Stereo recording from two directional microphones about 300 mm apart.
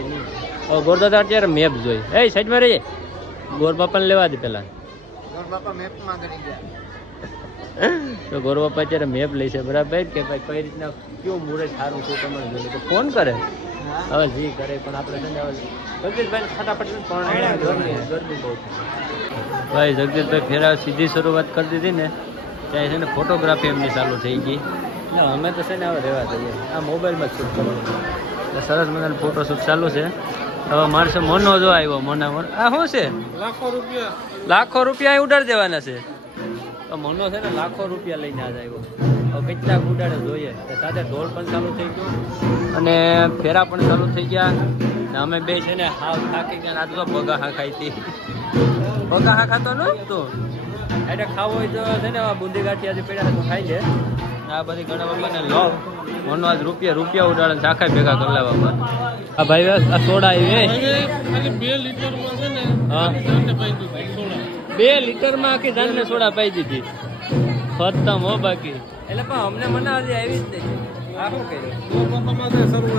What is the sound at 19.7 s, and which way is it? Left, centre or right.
Speech, centre.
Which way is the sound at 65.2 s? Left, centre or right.
Centre.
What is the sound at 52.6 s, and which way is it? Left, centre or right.
Speech, centre.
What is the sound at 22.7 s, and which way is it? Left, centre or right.
Speech, centre.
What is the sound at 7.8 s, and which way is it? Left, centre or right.
Speech, centre.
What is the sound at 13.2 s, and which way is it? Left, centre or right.
A man's voice, centre.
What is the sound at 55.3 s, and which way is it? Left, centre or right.
A man's voice, centre.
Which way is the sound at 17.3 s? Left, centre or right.
Right.